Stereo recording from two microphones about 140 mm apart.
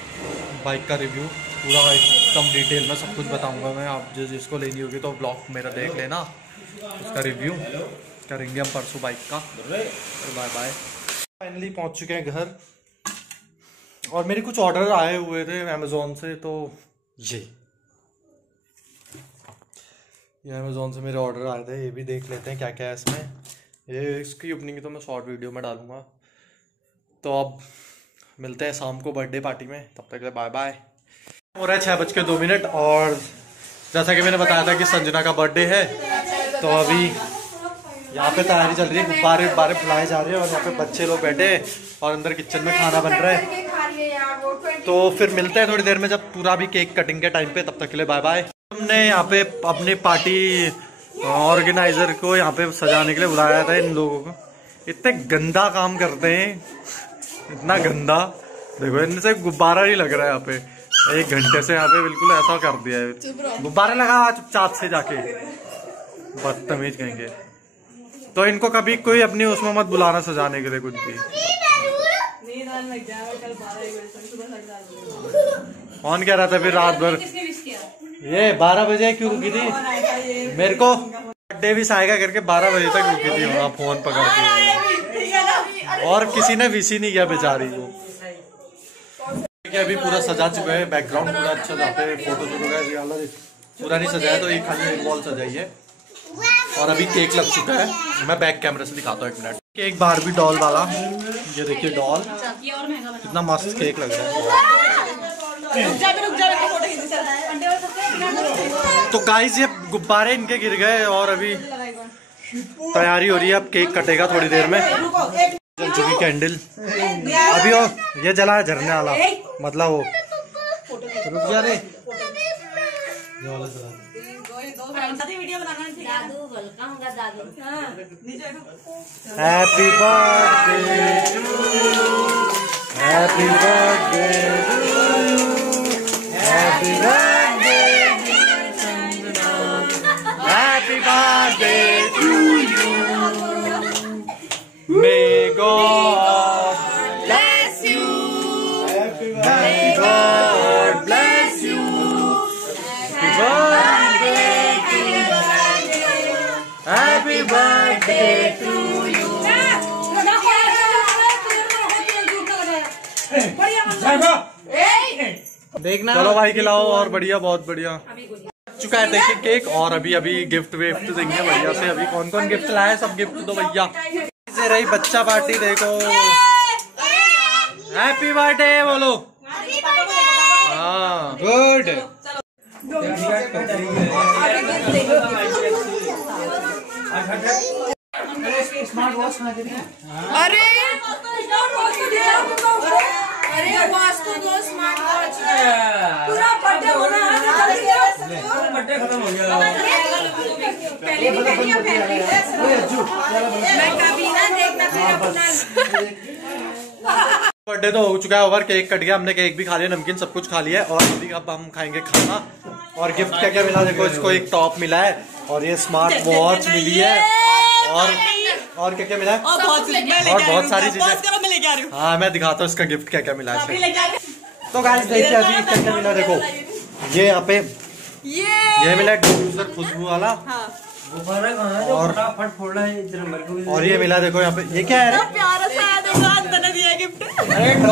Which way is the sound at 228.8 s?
Centre (ahead or behind).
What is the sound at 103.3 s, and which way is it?
Speech, 35° right (ahead or behind).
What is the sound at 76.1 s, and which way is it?
A man's voice, 15° left (ahead or behind).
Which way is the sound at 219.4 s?
70° left (ahead or behind).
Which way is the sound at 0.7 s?
5° left (ahead or behind).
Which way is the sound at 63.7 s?
30° left (ahead or behind).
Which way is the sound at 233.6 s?
20° right (ahead or behind).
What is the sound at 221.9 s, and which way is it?
A man's voice, centre (ahead or behind).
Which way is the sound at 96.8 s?
35° right (ahead or behind).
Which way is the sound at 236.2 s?
50° left (ahead or behind).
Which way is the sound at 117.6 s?
15° left (ahead or behind).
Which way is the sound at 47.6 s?
10° left (ahead or behind).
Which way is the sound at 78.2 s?
35° left (ahead or behind).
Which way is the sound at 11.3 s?
5° left (ahead or behind).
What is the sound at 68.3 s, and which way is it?
A man's voice, 15° left (ahead or behind).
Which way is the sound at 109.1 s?
35° left (ahead or behind).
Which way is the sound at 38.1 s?
15° right (ahead or behind).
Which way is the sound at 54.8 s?
15° left (ahead or behind).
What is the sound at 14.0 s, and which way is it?
A man's voice, 10° left (ahead or behind).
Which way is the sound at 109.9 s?
15° left (ahead or behind).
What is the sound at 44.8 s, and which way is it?
Speech, 15° left (ahead or behind).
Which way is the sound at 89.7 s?
5° right (ahead or behind).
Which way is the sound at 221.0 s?
70° left (ahead or behind).